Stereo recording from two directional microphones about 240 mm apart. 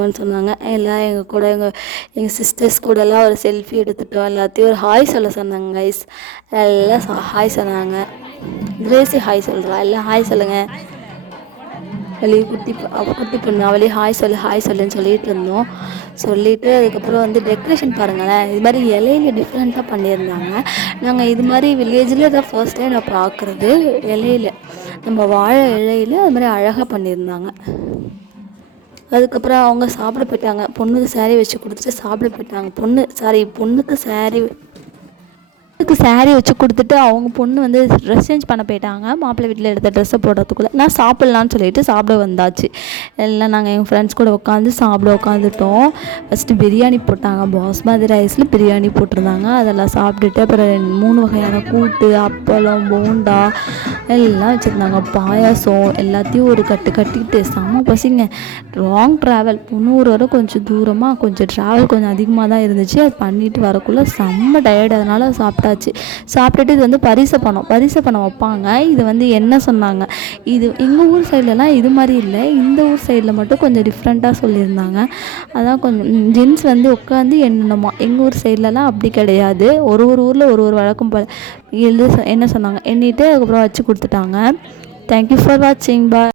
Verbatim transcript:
சொன்னாங்க. எல்லாம் எங்கள் கூட எங்கள் எங்கள் சிஸ்டர்ஸ் கூடலாம் ஒரு செல்ஃபி எடுத்துட்டோம். எல்லாத்தையும் ஒரு ஹாய் சொல்ல சொன்னாங்க கைஸ். எல்லாம் ஹாய் சொன்னாங்க. கிரேசி ஹாய் சொல்கிறா. எல்லாம் ஹாய் சொல்லுங்கள். வெளியே குட்டி குட்டி பொண்ணு அவளே ஹாய் சொல்லு ஹாய் சொல்லுன்னு சொல்லிட்டு இருந்தோம். சொல்லிவிட்டு அதுக்கப்புறம் வந்து டெக்கரேஷன் பாருங்களேன். இது மாதிரி இலையில டிஃப்ரெண்ட்டாக பண்ணியிருந்தாங்க. நாங்கள் இது மாதிரி வில்லேஜில் தான் ஃபர்ஸ்ட் டைம் நான் பார்க்குறது. இலையில நம்ம வாழை இலையில அது மாதிரி அழகாக பண்ணியிருந்தாங்க. அதுக்கப்புறம் அவங்க சாப்பிட போயிட்டாங்க. பொண்ணுக்கு சாரீ வச்சு கொடுத்துட்டு சாப்பிட போயிட்டாங்க. பொண்ணு சாரி பொண்ணுக்கு சாரீ பொண்ணுக்கு சாரீ வச்சு கொடுத்துட்டு அவங்க பொண்ணு வந்து ட்ரெஸ் சேஞ்ச் பண்ண போயிட்டாங்க. மாப்பிள்ளை வீட்டில் எடுத்த ட்ரெஸ்ஸை போடுறதுக்குள்ளே நான் சாப்பிட்லான்னு சொல்லிட்டு சாப்பிட வந்தாச்சு. எல்லாம் நாங்கள் எங்கள் ஃப்ரெண்ட்ஸ் கூட உட்காந்து சாப்பிட உட்காந்துட்டோம். ஃபஸ்ட்டு பிரியாணி போட்டாங்க. பாஸ்மதி ரைஸில் பிரியாணி போட்டிருந்தாங்க. அதெல்லாம் சாப்பிட்டுட்டு அப்புறம் ரெண்டு மூணு வகையான கூட்டு, அப்பளம், போண்டா எல்லாம் வச்சுருந்தாங்க. பாயாசம் எல்லாத்தையும் ஒரு கட்டு கட்டிக்கிட்டு செம்ம பசிங்க. லாங் ட்ராவல் பொண்ணூர் வரை கொஞ்சம் தூரமாக கொஞ்சம் ட்ராவல் கொஞ்சம் அதிகமாக தான் இருந்துச்சு. அது பண்ணிட்டு வரக்குள்ளே செம்ம டயர்டு. அதனால் சாப்பிட்டாச்சு. சாப்பிட்டுட்டு இது வந்து பரிசை பணம் பரிசை பணம் வைப்பாங்க. இது வந்து என்ன சொன்னாங்க, இது எங்கள் ஊர் சைட்லலாம் இது மாதிரி இல்லை, இந்த ஊர் சைடில் மட்டும் கொஞ்சம் டிஃப்ரெண்ட்டாக சொல்லியிருந்தாங்க. அதான் கொஞ்சம் ஜென்ஸ் வந்து உட்காந்து என்னென்னமா. எங்கள் ஊர் சைட்லலாம் அப்படி கிடையாது. ஒரு ஒரு ஊரில் ஒரு ஒரு வழக்கம் போல் எழுத என்ன சொன்னாங்க எண்ணிட்டு அதுக்கப்புறம் வச்சு கொடுத்துட்டாங்க. தேங்க்யூ ஃபார் வாட்சிங். பாய்.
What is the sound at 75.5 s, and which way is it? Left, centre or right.
A woman's voice, right.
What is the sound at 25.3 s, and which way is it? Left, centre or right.
Speech, right.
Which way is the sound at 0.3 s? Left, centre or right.
Right.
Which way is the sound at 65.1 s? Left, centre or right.
Right.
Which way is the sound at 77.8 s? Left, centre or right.
Right.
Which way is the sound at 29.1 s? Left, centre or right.
Right.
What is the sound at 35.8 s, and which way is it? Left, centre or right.
A woman's voice, right.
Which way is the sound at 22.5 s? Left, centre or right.
Right.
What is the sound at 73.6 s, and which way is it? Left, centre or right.
A woman's voice, right.